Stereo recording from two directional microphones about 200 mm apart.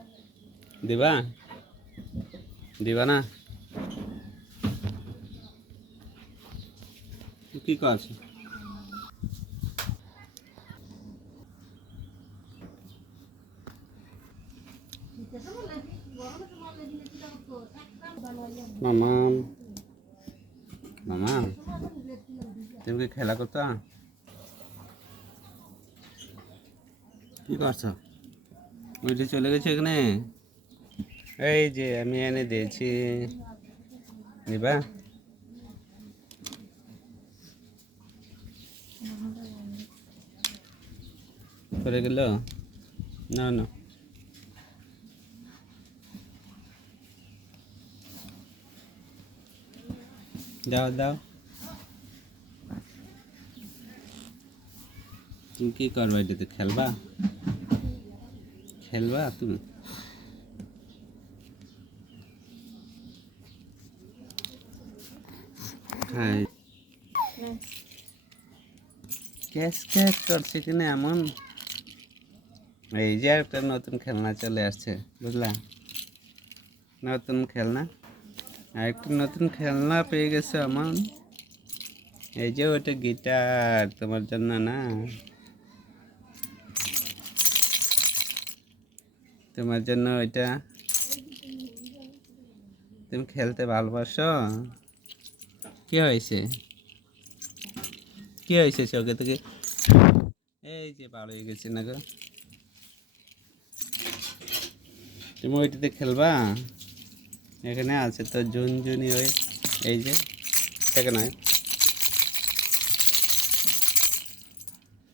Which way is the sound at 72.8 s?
15° left (ahead or behind).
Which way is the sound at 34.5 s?
15° left (ahead or behind).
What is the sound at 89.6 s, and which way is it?
Speech, 10° left (ahead or behind).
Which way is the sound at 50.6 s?
30° left (ahead or behind).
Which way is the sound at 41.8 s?
25° left (ahead or behind).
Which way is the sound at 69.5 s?
15° left (ahead or behind).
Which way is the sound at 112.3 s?
20° left (ahead or behind).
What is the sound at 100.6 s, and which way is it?
Speech, 30° left (ahead or behind).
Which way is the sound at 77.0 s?
10° left (ahead or behind).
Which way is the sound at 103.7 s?
20° left (ahead or behind).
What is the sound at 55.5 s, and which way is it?
Speech, 25° left (ahead or behind).